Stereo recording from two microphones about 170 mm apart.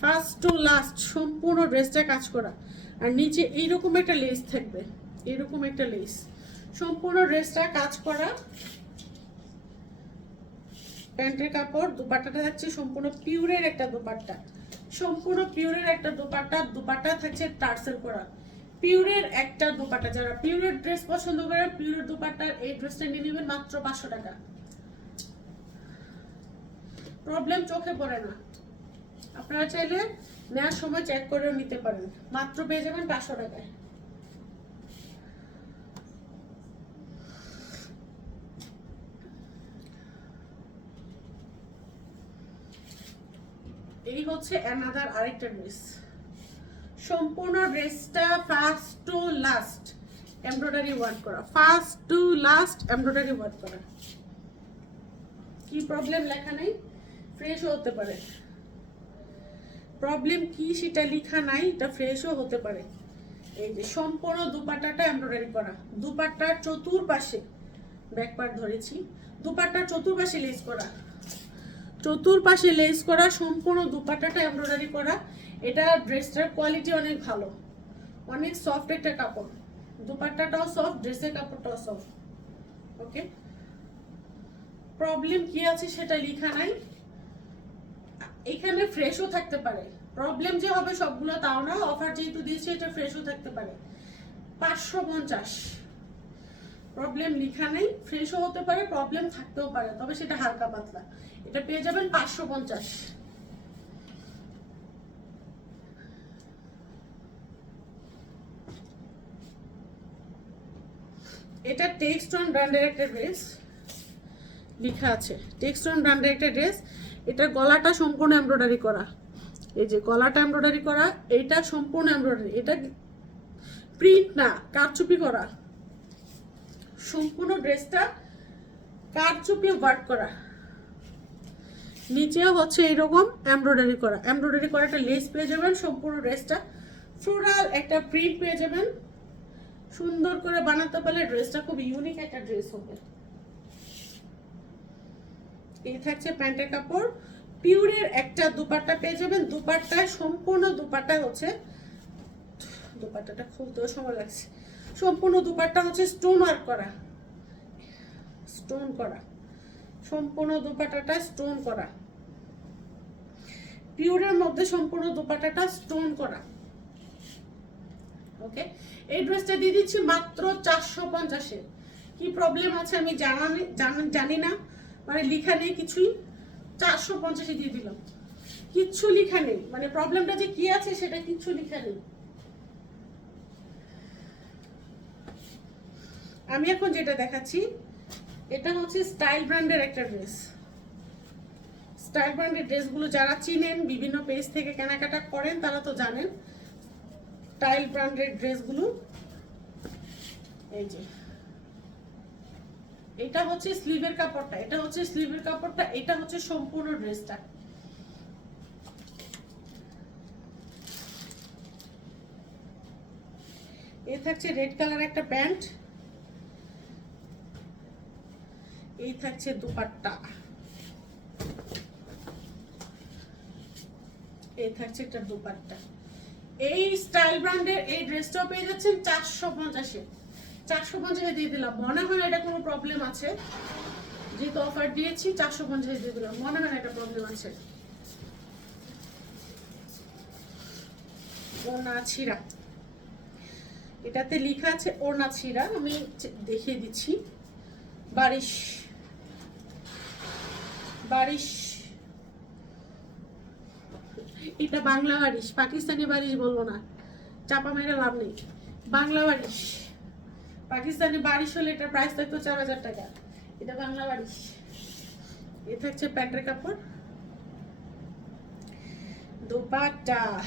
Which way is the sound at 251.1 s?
20° right (ahead or behind).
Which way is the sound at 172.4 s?
20° right (ahead or behind).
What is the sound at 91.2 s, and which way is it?
A woman's voice, 20° right (ahead or behind).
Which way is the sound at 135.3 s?
10° right (ahead or behind).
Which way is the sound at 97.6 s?
15° right (ahead or behind).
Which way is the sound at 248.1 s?
20° right (ahead or behind).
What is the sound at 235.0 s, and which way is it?
A woman's voice, 20° right (ahead or behind).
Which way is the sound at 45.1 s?
20° right (ahead or behind).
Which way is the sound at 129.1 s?
20° right (ahead or behind).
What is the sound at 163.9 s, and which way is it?
Speech, 15° right (ahead or behind).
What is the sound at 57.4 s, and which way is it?
Speech, 15° right (ahead or behind).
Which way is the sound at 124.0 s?
20° right (ahead or behind).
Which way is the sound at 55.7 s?
20° right (ahead or behind).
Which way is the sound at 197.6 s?
20° right (ahead or behind).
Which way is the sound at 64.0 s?
20° right (ahead or behind).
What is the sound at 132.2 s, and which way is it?
Speech, 25° right (ahead or behind).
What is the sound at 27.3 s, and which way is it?
A woman's voice, 15° right (ahead or behind).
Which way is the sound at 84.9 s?
20° right (ahead or behind).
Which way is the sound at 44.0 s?
20° right (ahead or behind).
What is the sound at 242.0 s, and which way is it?
A woman's voice, 20° right (ahead or behind).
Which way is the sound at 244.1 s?
15° right (ahead or behind).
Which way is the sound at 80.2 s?
20° right (ahead or behind).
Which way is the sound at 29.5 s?
15° right (ahead or behind).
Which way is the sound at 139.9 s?
20° right (ahead or behind).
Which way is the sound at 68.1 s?
15° right (ahead or behind).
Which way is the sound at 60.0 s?
20° right (ahead or behind).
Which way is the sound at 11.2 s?
20° right (ahead or behind).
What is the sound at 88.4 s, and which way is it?
A woman's voice, 15° right (ahead or behind).